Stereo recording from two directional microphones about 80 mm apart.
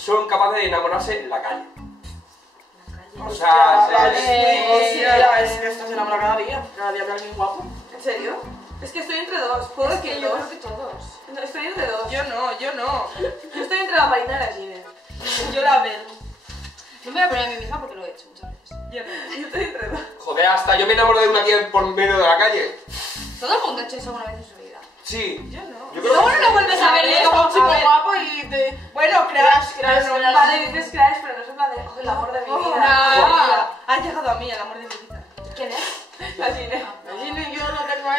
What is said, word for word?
son capaces de enamorarse en la calle. O sea, vale, es... sí, ya, es que esto se enamora cada día. Cada día ve a alguien guapo. ¿En serio? Es que estoy entre dos. ¿Puedo es decir que dos? Yo creo que todos. No, estoy entre dos. Yo no, yo no. Yo estoy entre la Marina y la Gine. Yo la Bel. No me voy a poner a mí misma porque lo he hecho muchas veces. Yo no. Yo estoy entre dos. Joder, hasta yo me enamoro de una tía por medio de la calle. Todo el mundo ha hecho eso alguna vez en su vida. Sí. Yo no. Yo creo Luego que... no lo vuelves a ver como un chico guapo y te... Bueno, crash, crash, no, no, vale, dices crash, pero no es en plan de, oh, el amor de mi vida. No, ha llegado a mí el amor de mi vida. ¿Quién es? La Gine. La Gine y yo no tengo a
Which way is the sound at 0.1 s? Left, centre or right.
Centre.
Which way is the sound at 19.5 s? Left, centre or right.
Centre.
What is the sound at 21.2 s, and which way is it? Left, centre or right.
Speech, centre.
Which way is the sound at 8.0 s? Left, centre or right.
Centre.